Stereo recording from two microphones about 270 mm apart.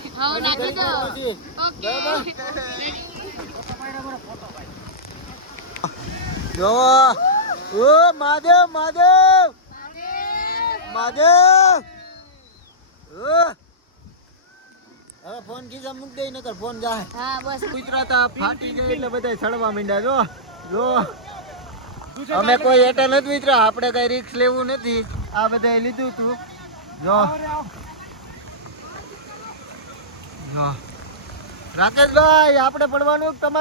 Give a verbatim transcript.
हो नाचतो. ओके ओ महादेव महादेव महादेव હવે ફોન ખીચા મૂક દે નકર ફોન જાય. હા બસ કુતરાતા ફાટી ગઈ એટલે બધા સડવા માંડ્યા. જો જો અમે કોઈ એટા નથી વિતરા, આપણે કઈ રિસ્ક લેવું નથી. આ બધાએ લીધું તું. જો રાકેશભાઈ આપણે પડવાનું તમારે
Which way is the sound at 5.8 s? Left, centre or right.
Left.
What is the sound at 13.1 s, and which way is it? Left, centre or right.
Speech, centre.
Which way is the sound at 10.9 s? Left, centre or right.
Left.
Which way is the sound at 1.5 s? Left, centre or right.
Right.